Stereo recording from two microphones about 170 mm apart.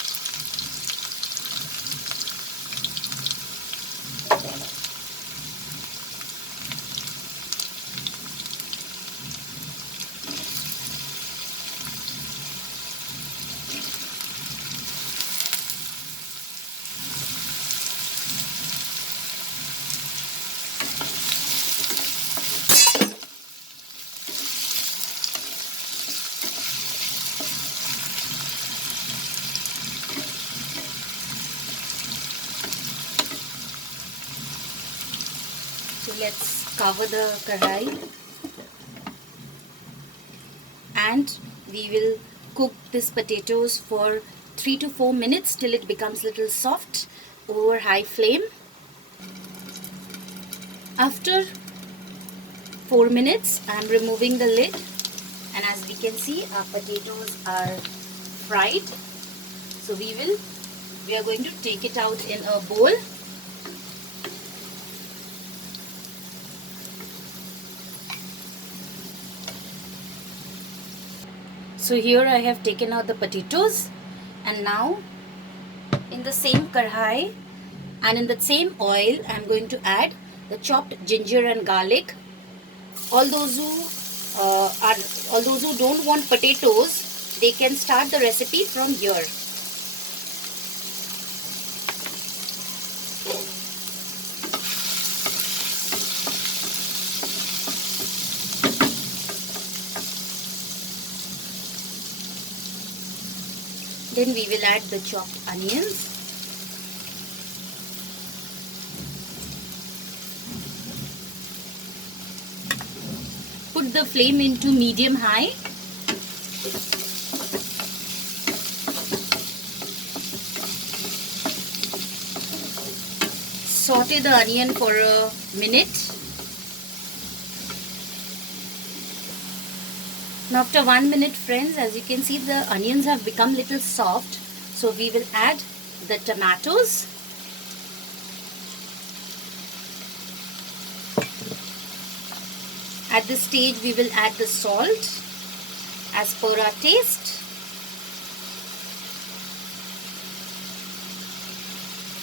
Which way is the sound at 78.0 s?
30° right (ahead or behind).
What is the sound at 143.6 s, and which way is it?
Speech, 45° right (ahead or behind).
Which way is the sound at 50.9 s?
45° right (ahead or behind).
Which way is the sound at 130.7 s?
50° right (ahead or behind).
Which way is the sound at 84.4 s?
50° right (ahead or behind).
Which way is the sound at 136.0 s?
40° right (ahead or behind).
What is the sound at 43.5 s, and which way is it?
Speech, 55° right (ahead or behind).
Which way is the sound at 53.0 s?
50° right (ahead or behind).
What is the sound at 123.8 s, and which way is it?
Speech, 65° right (ahead or behind).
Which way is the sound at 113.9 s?
45° right (ahead or behind).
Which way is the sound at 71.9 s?
30° right (ahead or behind).